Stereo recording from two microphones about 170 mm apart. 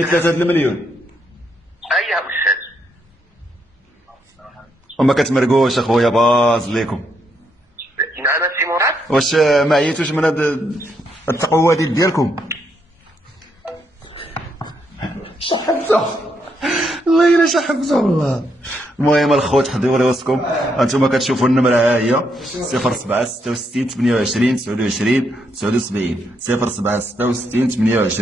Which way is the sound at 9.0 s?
Centre (ahead or behind).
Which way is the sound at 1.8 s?
Centre (ahead or behind).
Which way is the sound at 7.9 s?
15° right (ahead or behind).